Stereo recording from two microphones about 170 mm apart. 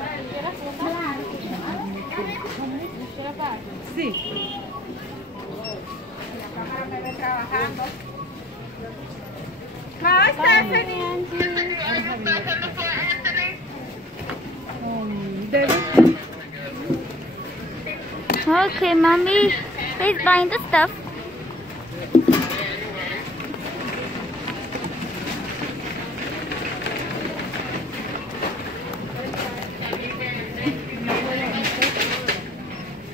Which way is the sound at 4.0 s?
60° right (ahead or behind).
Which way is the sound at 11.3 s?
20° right (ahead or behind).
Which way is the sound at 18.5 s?
Centre (ahead or behind).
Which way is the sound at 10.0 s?
70° left (ahead or behind).